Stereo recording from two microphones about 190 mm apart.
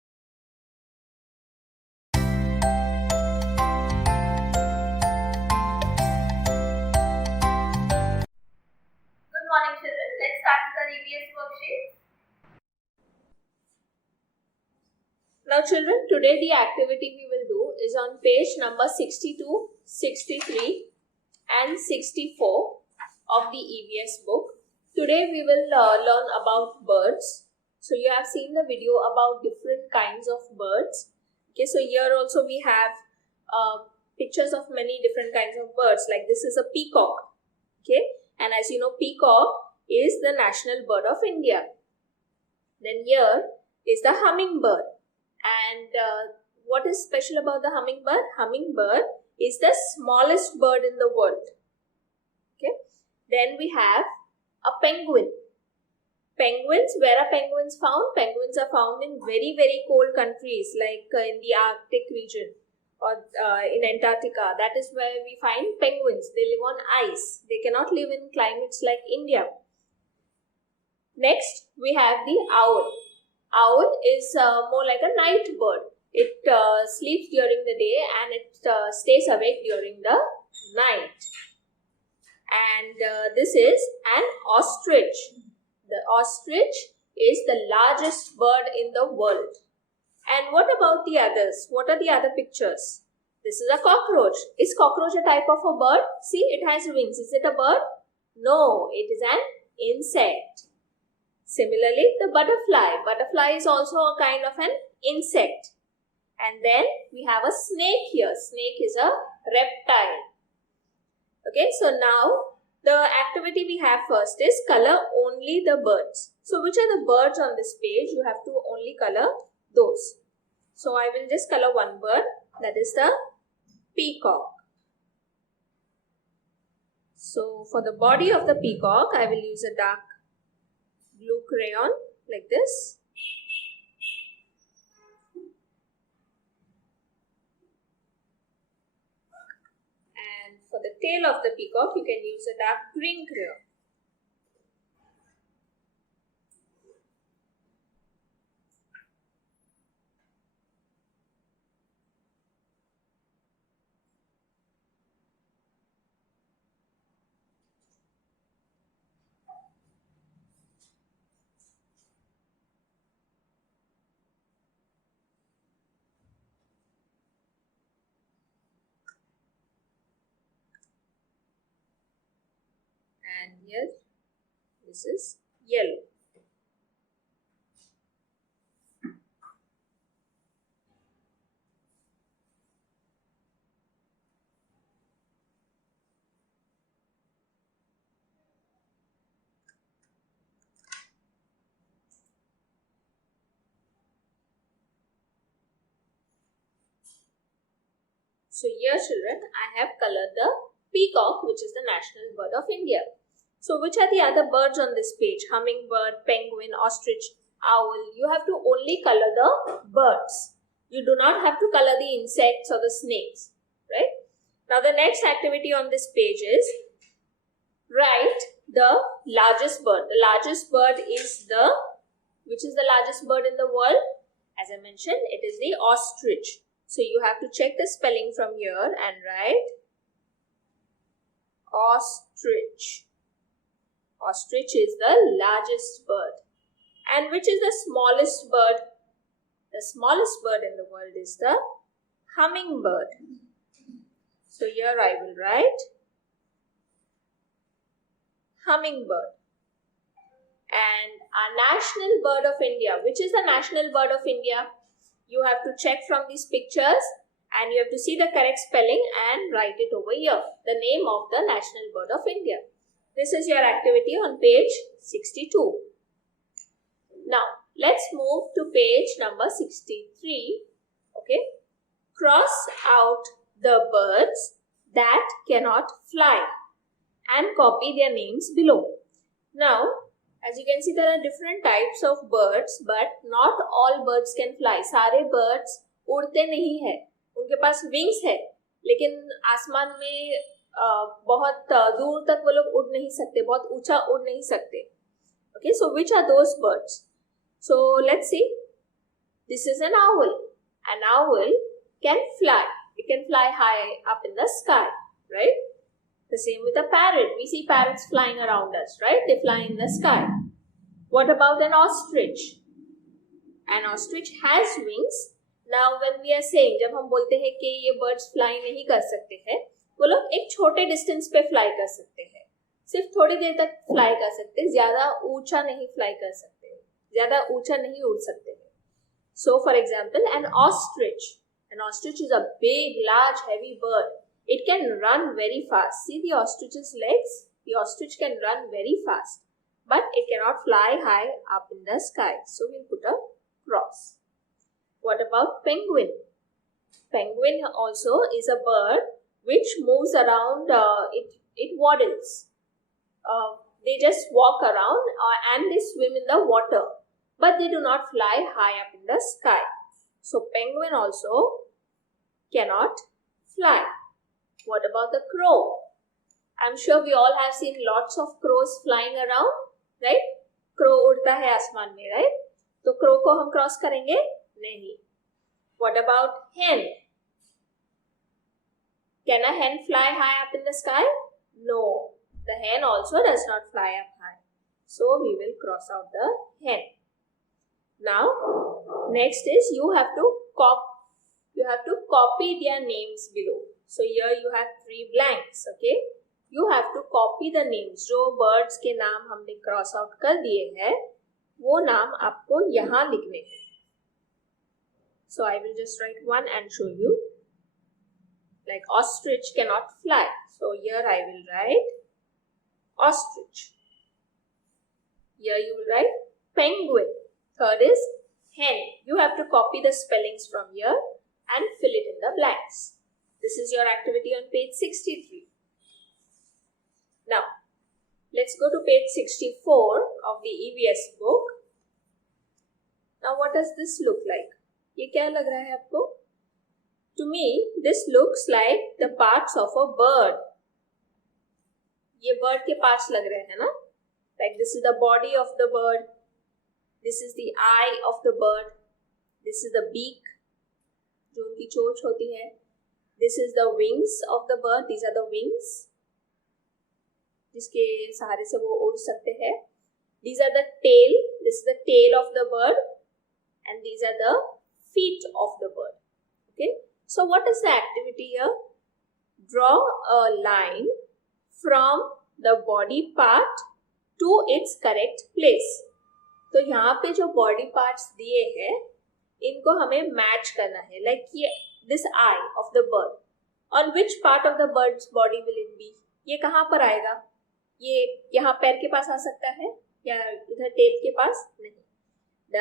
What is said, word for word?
morning children. Let's start with the E V S worksheet. Now children, today the activity we will do is on page number sixty-two, sixty-three and sixty-four of the E V S book. Today we will uh, learn about birds. So you have seen the video about different kinds of birds. Okay, so here also we have uh, pictures of many different kinds of birds. Like this is a peacock. Okay, and as you know, peacock is the national bird of India. Then here is the hummingbird. And uh, what is special about the hummingbird? Hummingbird is the smallest bird in the world. Okay. Then we have a penguin. Penguins, where are penguins found? Penguins are found in very very cold countries like uh, in the Arctic region or uh, in Antarctica. That is where we find penguins. They live on ice. They cannot live in climates like India. Next, we have the owl. Owl is uh, more like a night bird. It uh, sleeps during the day and it uh, stays awake during the night. And uh, this is an ostrich. The ostrich is the largest bird in the world. And what about the others? What are the other pictures? This is a cockroach. Is cockroach a type of a bird? See, it has wings. Is it a bird? No, it is an insect. Similarly, the butterfly. Butterfly is also a kind of an insect. And then we have a snake here. Snake is a reptile. Okay, so now the activity we have first is color only the birds. So which are the birds on this page? You have to only color those. So I will just color one bird, that is the peacock. So for the body of the peacock, I will use a dark blue crayon like this. And for the tail of the peacock, you can use a dark green crayon. And here, this is yellow. So here children, I have colored the peacock, which is the national bird of India. So which are the other birds on this page? Hummingbird, penguin, ostrich, owl. You have to only color the birds. You do not have to color the insects or the snakes. Right? Now the next activity on this page is write the largest bird. The largest bird is the, which is the largest bird in the world? As I mentioned, it is the ostrich. So you have to check the spelling from here and write ostrich. Ostrich is the largest bird. And which is the smallest bird? The smallest bird in the world is the hummingbird. So here I will write Hummingbird. And our national bird of India. Which is the national bird of India? You have to check from these pictures and you have to see the correct spelling and write it over here. The name of the national bird of India. This is your activity on page sixty-two. Now, let's move to page number sixty-three. Okay. Cross out the birds that cannot fly and copy their names below. Now, as you can see, there are different types of birds, but not all birds can fly. सारे birds उड़ते नहीं है, उनके पास wings है, लेकिन आसमान में बहुत दूर तक वो लोग उड़ नहीं सकते, बहुत ऊंचा उड़ नहीं सकते. Okay, so which are those birds? So let's see. This is an owl. An owl can fly. It can fly high up in the sky, right? The same with a parrot. We see parrots flying around us, right? They fly in the sky. What about an ostrich? An ostrich has wings. Now when we are saying, जब हम बोलते हैं कि ये birds fly नहीं कर सकते हैं, वो लोग एक छोटे distance पे fly कर सकते हैं. सिर्फ थोड़ी देर तक fly कर सकते हैं, ज़्यादा ऊंचा नहीं fly कर सकते, ज़्यादा ऊंचा नहीं उड़ सकते हैं. So for example, an ostrich. An ostrich is a big, large, heavy bird. It can run very fast. See the ostrich's legs? The ostrich can run very fast. But it cannot fly high up in the sky. So we'll put a cross. What about penguin? Penguin also is a bird which moves around. Uh, it, it waddles. Uh, they just walk around uh, and they swim in the water. But they do not fly high up in the sky. So penguin also cannot fly. What about the crow? I'm sure we all have seen lots of crows flying around, right? Crow उड़ता है आसमान में, right? तो crow को हम cross करेंगे? नहीं. What about hen? Can a hen fly high up in the sky? No. The hen also does not fly up high. So we will cross out the hen. Now, next is you have to cop. You have to copy their names below. So here you have three blanks, okay? You have to copy the names. जो birds के नाम हमने cross out कर दिए हैं, वो नाम आपको यहाँ लिखने हैं. So I will just write one and show you. Like ostrich cannot fly. So here I will write ostrich. Here you will write penguin. Third is hen. You have to copy the spellings from here and fill it in the blanks. This is your activity on page sixty-three. Now, let's go to page sixty-four of the E V S book. Now, what does this look like? ये क्या लग रहा है आपको? To me, this looks like the parts of a bird. ये bird के parts लग रहे हैं ना? Like this is the body of the bird. This is the eye of the bird. This is the beak, जो उनकी चोंच होती है. This is the wings of the bird. These are the wings, जिसके सहारे से वो उड़ सकते हैं. These are the tail. This is the tail of the bird, and these are the feet of the bird. Okay. So what is the activity here? Draw a line from the body part to its correct place. तो यहाँ पे जो body parts दिए हैं, इनको हमें match करना है. Like ये this eye of the bird. On which part of the bird's body will it be? ये कहाँ पर आएगा? ये यहाँ पैर के पास आ सकता है या इधर टेल के पास? नहीं.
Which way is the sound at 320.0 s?
30° right (ahead or behind).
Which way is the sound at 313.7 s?
30° right (ahead or behind).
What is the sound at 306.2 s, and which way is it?
A woman's voice, 30° right (ahead or behind).